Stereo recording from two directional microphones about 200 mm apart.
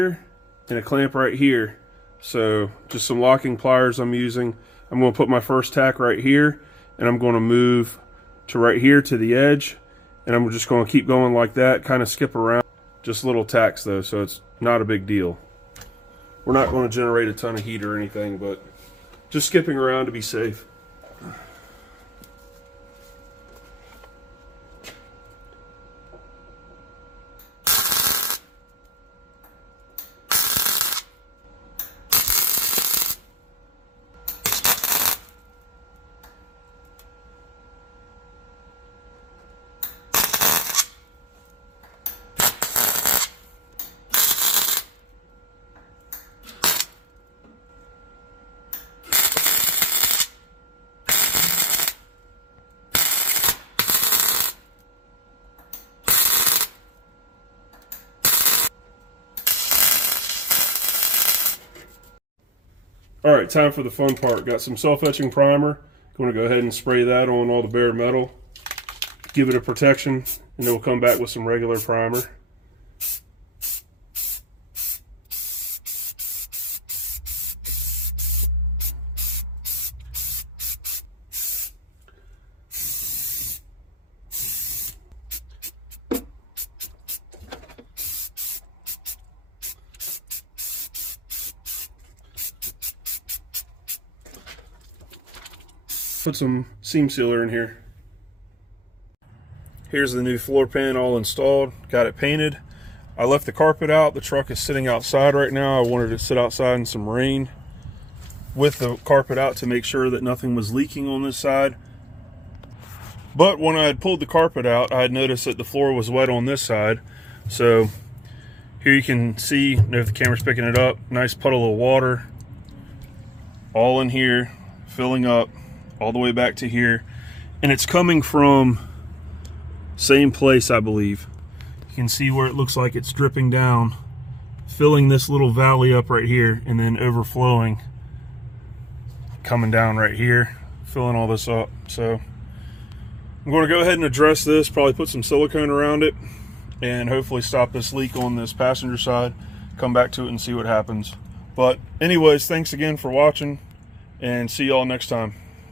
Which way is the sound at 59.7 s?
15° left (ahead or behind).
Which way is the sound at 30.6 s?
15° right (ahead or behind).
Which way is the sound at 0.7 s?
15° left (ahead or behind).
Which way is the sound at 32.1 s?
10° right (ahead or behind).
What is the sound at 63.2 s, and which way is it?
Speech, 50° right (ahead or behind).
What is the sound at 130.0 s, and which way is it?
Speech, 5° right (ahead or behind).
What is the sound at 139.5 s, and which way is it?
Speech, 5° left (ahead or behind).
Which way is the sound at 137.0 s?
15° left (ahead or behind).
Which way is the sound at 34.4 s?
Centre (ahead or behind).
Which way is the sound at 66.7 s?
50° right (ahead or behind).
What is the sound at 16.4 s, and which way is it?
Speech, 20° right (ahead or behind).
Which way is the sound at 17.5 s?
5° left (ahead or behind).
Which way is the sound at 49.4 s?
10° left (ahead or behind).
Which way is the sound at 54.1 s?
10° right (ahead or behind).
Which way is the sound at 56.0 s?
10° right (ahead or behind).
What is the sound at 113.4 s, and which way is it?
Speech, 5° right (ahead or behind).